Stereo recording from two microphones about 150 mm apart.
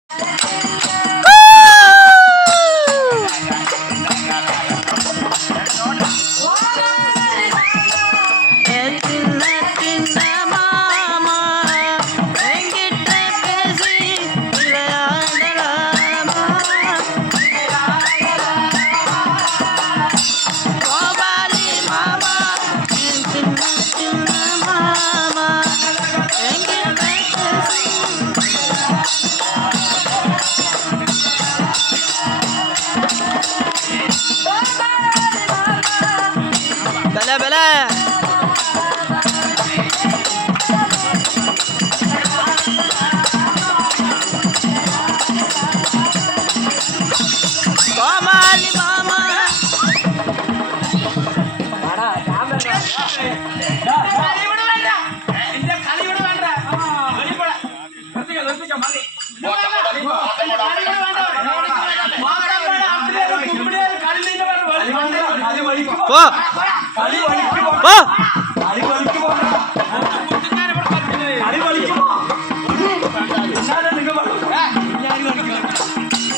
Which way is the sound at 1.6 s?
20° right (ahead or behind).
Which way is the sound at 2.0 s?
Centre (ahead or behind).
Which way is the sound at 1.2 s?
5° right (ahead or behind).